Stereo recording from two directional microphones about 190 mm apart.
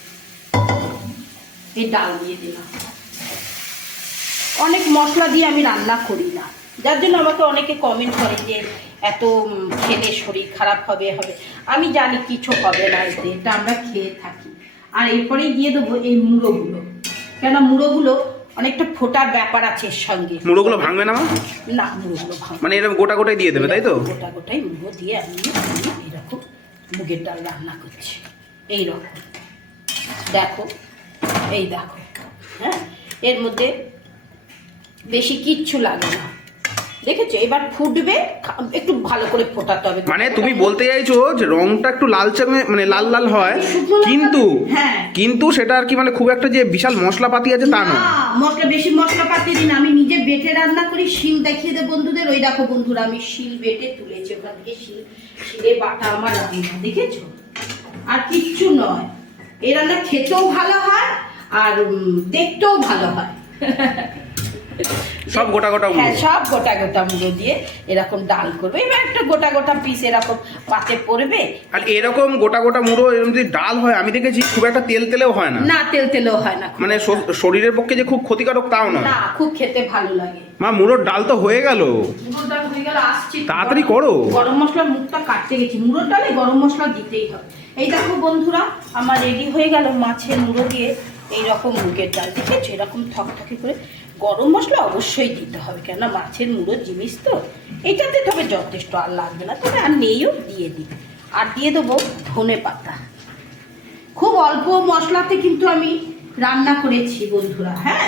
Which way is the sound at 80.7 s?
5° right (ahead or behind).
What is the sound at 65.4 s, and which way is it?
A man's voice, 5° right (ahead or behind).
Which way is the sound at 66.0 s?
25° right (ahead or behind).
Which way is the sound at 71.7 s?
5° right (ahead or behind).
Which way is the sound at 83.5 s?
5° right (ahead or behind).